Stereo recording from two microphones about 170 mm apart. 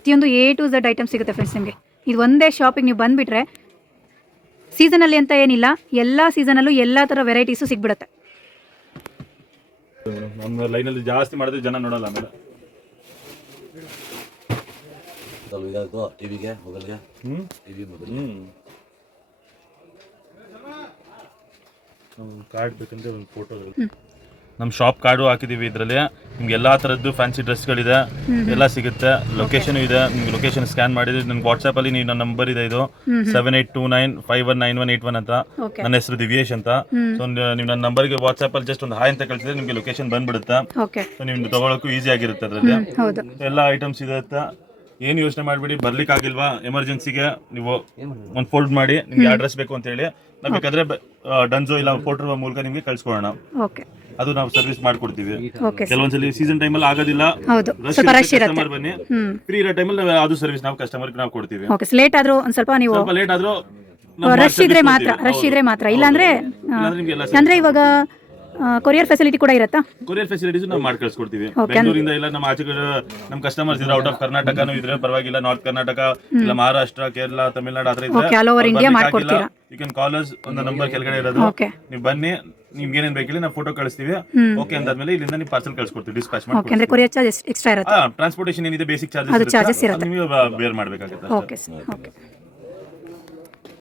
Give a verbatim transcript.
ಪ್ರತಿಯೊಂದು A to Z item ಸಿಗುತ್ತೆ friends ನಿಮಗೆ. ಇದು ಒಂದೇ ಶಾಪಿಗೆ ನೀವು ಬಂದುಬಿಟ್ರೆ ಸೀಸನಲ್ಲಿ ಅಂತ ಏನಿಲ್ಲ, ಎಲ್ಲ ಸೀಸನಲ್ಲೂ ಎಲ್ಲ ಥರ ವೆರೈಟೀಸು ಸಿಗ್ಬಿಡುತ್ತೆ. ನಮ್ಮ ಲೈನಲ್ಲಿ ಜಾಸ್ತಿ ಮಾಡಿದ್ರೆ ಜನ ನೋಡಲ್ಲ. ಆಮೇಲೆ ಟಿವಿಗೆ ಮೊಬೈಲ್ಗೆ ಹ್ಞೂ ಟಿವಿ ಮೊಬೈಲ್ ಕಾರ್ಡ್ ಬೇಕಂದ್ರೆ ಒಂದು ಫೋಟೋ ನಮ್ಮ ಶಾಪ್ ಕಾರ್ಡು ಹಾಕಿದ್ದೀವಿ. ಇದರಲ್ಲಿ ನಿಮ್ಗೆ ಎಲ್ಲ ಥರದ್ದು ಫ್ಯಾನ್ಸಿ ಡ್ರೆಸ್ಗಳಿದೆ, ಎಲ್ಲ ಸಿಗುತ್ತೆ. ಲೊಕೇಶನ್ ಇದೆ, ನಿಮ್ಗೆ ಲೊಕೇಶನ್ ಸ್ಕ್ಯಾನ್ ಮಾಡಿದ್ರೆ ನನಗೆ ವಾಟ್ಸಾಪಲ್ಲಿ ನೀವು ನನ್ನ ನಂಬರ್ ಇದೆ, ಇದು seven eight two nine five one nine one eight one ಅಂತ. ನನ್ನ ಹೆಸರು ದಿವ್ಯೇಶ್ ಅಂತ. ಸೊ ನೀವು ನನ್ನ ನಂಬರ್ಗೆ ವಾಟ್ಸಾಪಲ್ಲಿ ಜಸ್ಟ್ ಒಂದು ಹಾಯ್ ಅಂತ ಕಳಿಸಿದ್ರೆ ನಿಮಗೆ ಲೊಕೇಶನ್ ಬಂದ್ಬಿಡುತ್ತೆ. ಸೊ ನಿಮ್ಗೆ ತಗೊಳಕ್ಕೂ ಈಸಿ ಆಗಿರುತ್ತೆ. ಅದರಲ್ಲಿ ಎಲ್ಲ ಐಟಮ್ಸ್ ಇರುತ್ತೆ. ಏನು ಯೋಚನೆ ಮಾಡಿಬಿಡಿ, ಬರ್ಲಿಕ್ಕೆ ಆಗಿಲ್ವಾ ಎಮರ್ಜೆನ್ಸಿಗೆ ನೀವು ಒಂದು ಫೋಲ್ಡ್ ಮಾಡಿ ನಿಮ್ಗೆ ಅಡ್ರೆಸ್ ಬೇಕು ಅಂತ ಹೇಳಿ ನಾವು ಬೇಕಾದ್ರೆ ಡನ್ಸೋ ಇಲ್ಲ ಪೋರ್ಟರ್ ಮೂಲಕ ನಿಮಗೆ ಕಳ್ಸಿಕೊಡೋಣ. ಅದು ನಾವು ಸರ್ವಿಸ್ ಮಾಡ್ಕೊಡ್ತೀವಿ. ಕೆಲವೊಂದ್ಸಲಿ ಸೀಸನ್ ಟೈಮಲ್ಲಿ ಆಗೋದಿಲ್ಲ, ಕಸ್ಟಮರ್ ಬನ್ನಿ, ಫ್ರೀ ಇರೋ ಟೈಮಲ್ಲಿ ಅದು ಸರ್ವಿಸ್ ನಾವು ಕಸ್ಟಮರ್ಗೆ ನಾವು ಕೊಡ್ತೀವಿ. ಲೇಟ್ ಆದ್ರೂ ಒಂದು ಸ್ವಲ್ಪ ನೀವು ಸ್ವಲ್ಪ ಲೇಟ್ ಆದ್ರೂ ರಶ್ ಇದ್ರೆ ಮಾತ್ರ ರಶ್ ಇದ್ರೆ ಮಾತ್ರ ಇಲ್ಲ ಅಂದ್ರೆ ಅಂದ್ರೆ ಇವಾಗ ಕೊರಿಯರ್ ಫೆಸಿಲಿಟಿ ಕೂಡ ಇರುತ್ತಾ? ಕೊರಿಯರ್ ಫೆಸಿಲಿಟೀಸ್ ನಾವು ಮಾಡಿ ಕಳಿಸ್ಕೊಡ್ತೀವಿ. ಬೆಂಗಳೂರಿಂದ ಇಲ್ಲ ನಮ್ಮ ಆಚೆ ಕಡೆ ನಮ್ಮ ಕಸ್ಟಮರ್ಸ್ ಇದ್ರೆ ಔಟ್ ಆಫ್ ಕರ್ನಾಟಕನೂ ಇದ್ರೆ ಪರವಾಗಿಲ್ಲ, ನಾರ್ತ್ ಕರ್ನಾಟಕ ಇಲ್ಲ ಮಹಾರಾಷ್ಟ್ರ, ಕೇರಳ, ತಮಿಳುನಾಡು ಆ ಥರ ಇದ್ರೆ ಆಲ್ ಓವರ್ ಇಂಡಿಯಾ ಮಾಡ್ಕೊಡ್ತೀರಾ. ಯು ಕ್ಯಾನ್ ಕಾಲ್ ಅಸ್, ಒಂದು ನಂಬರ್ ಕೆಳಗಡೆ ಇರೋದು. ನೀವು ಬನ್ನಿ, ನಿಮ್ಗೆ ಏನೇನು ಬೇಕಿಲ್ಲ ನಾವು ಫೋಟೋ ಕಳಿಸ್ತೀವಿ. ಓಕೆ ಅಂದಾದ್ಮೇಲೆ ಇಲ್ಲಿಂದ ನೀವು ಪಾರ್ಸಲ್ ಕಳಿಸ್ಕೊಡ್ತೀವಿ, ಡಿಸ್ಪ್ಯಾಚ್ ಮಾಡಿ. ಓಕೆ ಅಂದ್ರೆ ಕೊರಿಯರ್ ಚಾರ್ಜಸ್ ಎಕ್ಸ್ಟ್ರಾ ಇರುತ್ತೆ. ಹಾ, ಟ್ರಾನ್ಸ್ಪೋರ್ಟೇಷನ್ ಏನಿದೆ ಬೇಸಿಕ್ ಚಾರ್ಜಸ್ ಇರುತ್ತೆ, ಅದು ನೀವು ಬೇರ್ ಮಾಡಬೇಕಾಗುತ್ತೆ. Okay okay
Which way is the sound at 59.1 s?
5° left (ahead or behind).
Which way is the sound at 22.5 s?
65° right (ahead or behind).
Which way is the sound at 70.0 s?
5° right (ahead or behind).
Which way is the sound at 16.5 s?
35° right (ahead or behind).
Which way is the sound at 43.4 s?
5° left (ahead or behind).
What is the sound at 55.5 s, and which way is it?
Speech, 15° left (ahead or behind).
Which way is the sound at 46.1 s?
15° right (ahead or behind).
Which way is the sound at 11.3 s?
55° right (ahead or behind).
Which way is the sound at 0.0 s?
5° left (ahead or behind).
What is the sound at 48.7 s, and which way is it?
A man's voice, 15° left (ahead or behind).